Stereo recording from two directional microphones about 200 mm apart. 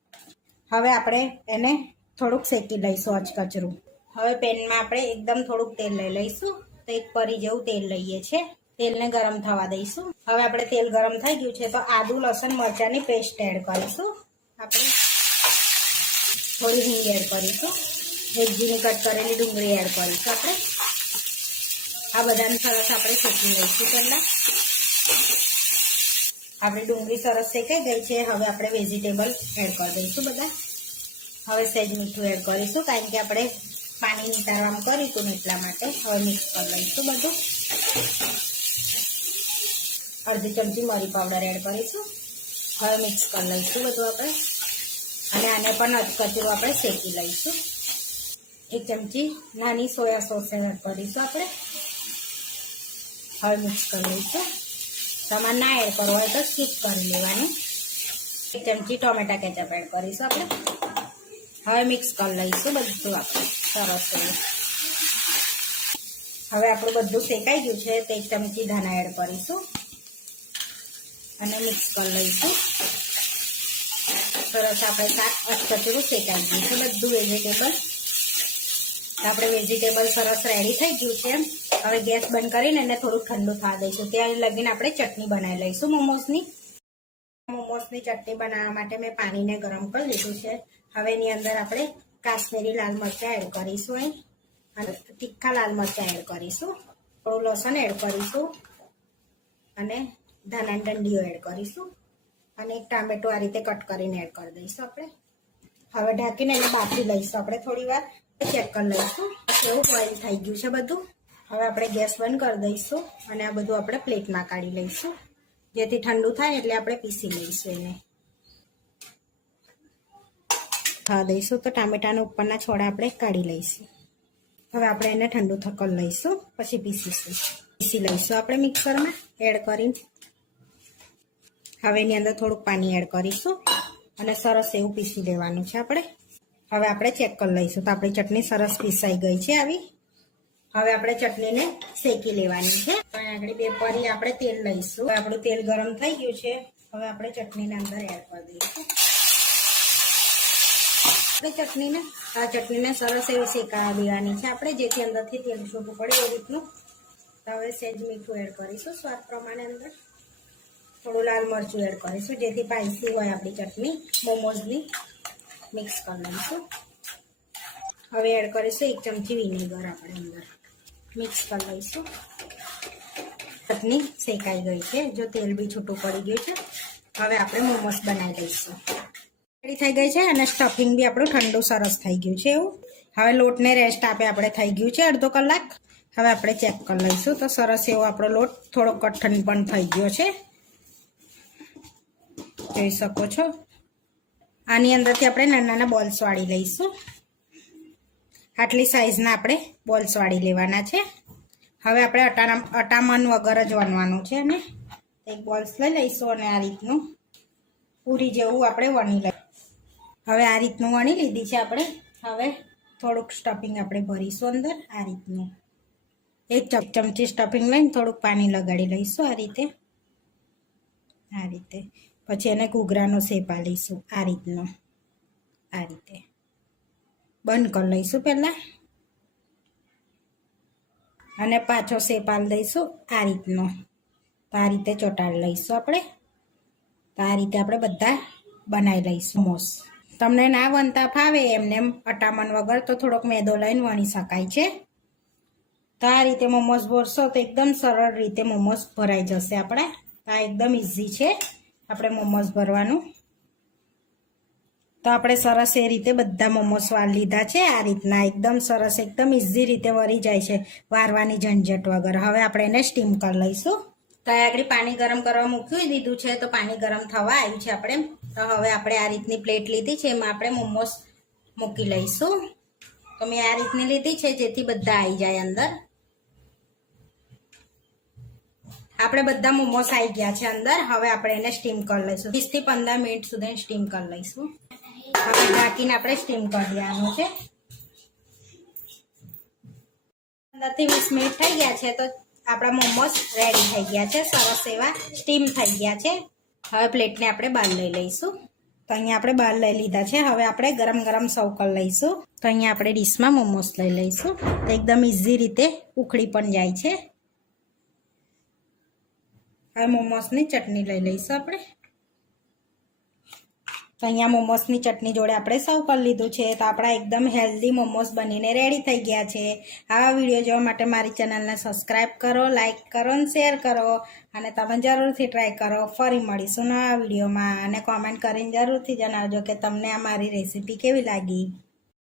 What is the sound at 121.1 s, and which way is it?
A woman's voice, 55° left (ahead or behind).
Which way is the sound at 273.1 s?
50° left (ahead or behind).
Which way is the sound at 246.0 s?
50° left (ahead or behind).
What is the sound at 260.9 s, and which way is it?
A woman's voice, 60° left (ahead or behind).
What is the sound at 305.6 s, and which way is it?
Speech, 60° left (ahead or behind).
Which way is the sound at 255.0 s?
45° left (ahead or behind).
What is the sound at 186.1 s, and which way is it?
Speech, 60° left (ahead or behind).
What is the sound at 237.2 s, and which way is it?
Speech, 50° left (ahead or behind).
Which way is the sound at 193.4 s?
50° left (ahead or behind).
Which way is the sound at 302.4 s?
50° left (ahead or behind).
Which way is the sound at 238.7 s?
35° left (ahead or behind).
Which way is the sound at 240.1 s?
50° left (ahead or behind).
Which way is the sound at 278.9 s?
45° left (ahead or behind).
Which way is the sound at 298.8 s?
40° left (ahead or behind).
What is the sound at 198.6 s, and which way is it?
A man's voice, 55° left (ahead or behind).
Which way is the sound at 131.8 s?
45° left (ahead or behind).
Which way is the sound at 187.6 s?
60° left (ahead or behind).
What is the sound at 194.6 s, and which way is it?
A man's voice, 55° left (ahead or behind).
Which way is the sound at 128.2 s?
60° left (ahead or behind).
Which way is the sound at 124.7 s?
60° left (ahead or behind).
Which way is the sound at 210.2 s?
55° left (ahead or behind).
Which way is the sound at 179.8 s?
50° left (ahead or behind).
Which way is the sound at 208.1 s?
55° left (ahead or behind).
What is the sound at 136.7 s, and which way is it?
A woman's voice, 40° left (ahead or behind).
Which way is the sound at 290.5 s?
30° left (ahead or behind).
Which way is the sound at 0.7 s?
20° left (ahead or behind).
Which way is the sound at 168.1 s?
45° left (ahead or behind).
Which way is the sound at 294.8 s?
35° left (ahead or behind).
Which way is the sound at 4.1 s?
30° left (ahead or behind).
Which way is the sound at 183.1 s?
50° left (ahead or behind).